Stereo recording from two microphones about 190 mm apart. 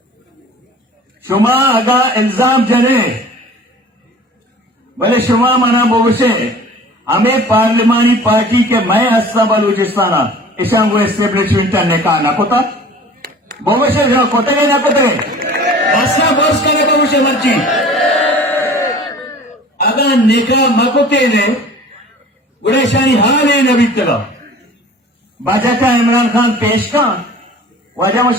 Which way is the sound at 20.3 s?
60° left (ahead or behind).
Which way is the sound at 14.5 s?
10° right (ahead or behind).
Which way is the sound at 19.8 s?
55° left (ahead or behind).